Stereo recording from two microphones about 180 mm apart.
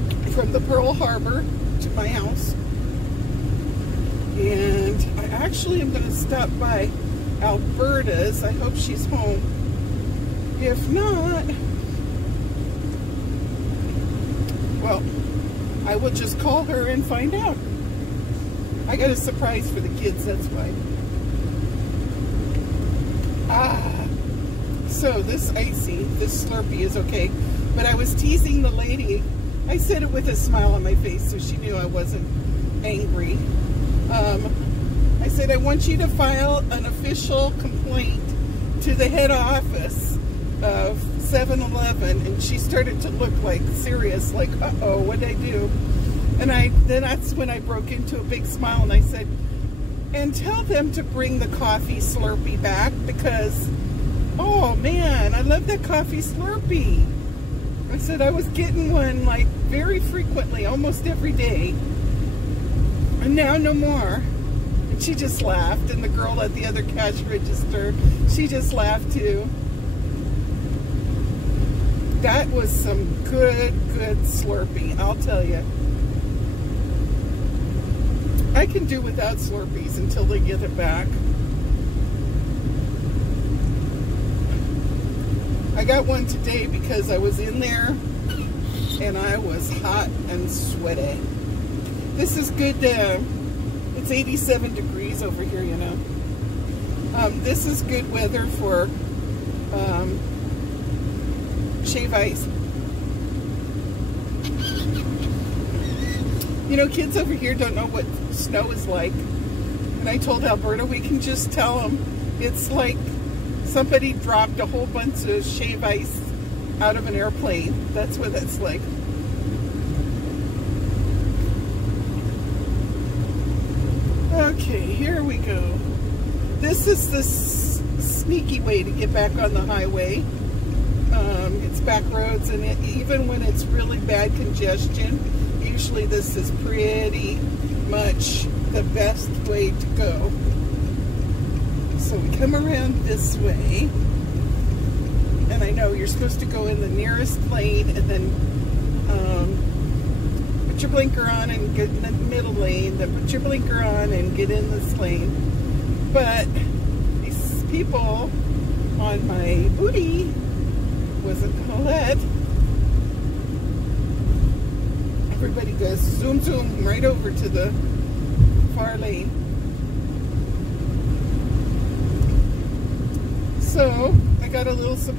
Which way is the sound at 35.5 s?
50° left (ahead or behind).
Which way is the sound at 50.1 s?
45° left (ahead or behind).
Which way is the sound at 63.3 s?
45° left (ahead or behind).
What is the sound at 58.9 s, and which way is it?
Speech, 45° left (ahead or behind).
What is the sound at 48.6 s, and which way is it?
Speech, 45° left (ahead or behind).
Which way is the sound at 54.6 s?
45° left (ahead or behind).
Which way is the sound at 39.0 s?
45° left (ahead or behind).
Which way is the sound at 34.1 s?
45° left (ahead or behind).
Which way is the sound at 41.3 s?
50° left (ahead or behind).